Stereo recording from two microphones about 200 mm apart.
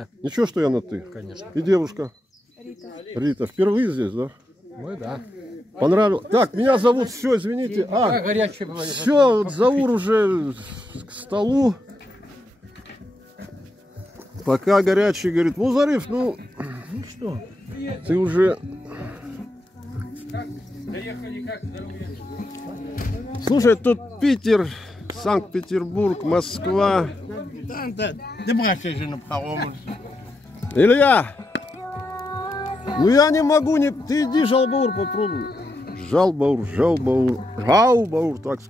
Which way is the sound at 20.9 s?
60° left (ahead or behind).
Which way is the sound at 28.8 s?
25° left (ahead or behind).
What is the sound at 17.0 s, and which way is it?
Speech, 20° right (ahead or behind).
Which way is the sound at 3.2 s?
20° right (ahead or behind).